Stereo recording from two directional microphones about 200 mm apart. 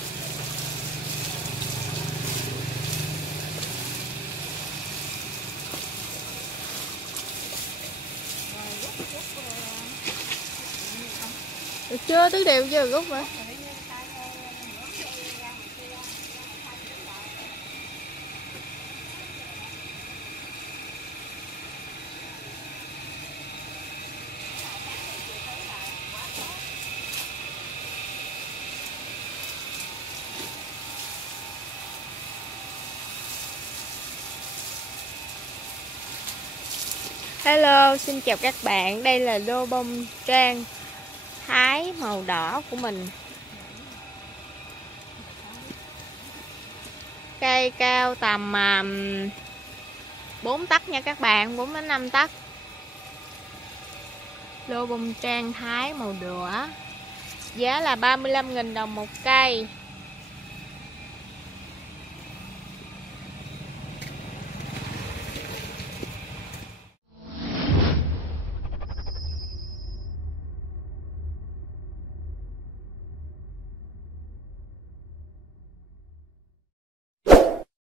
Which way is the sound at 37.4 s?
10° left (ahead or behind).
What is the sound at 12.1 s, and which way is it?
Speech, 20° left (ahead or behind).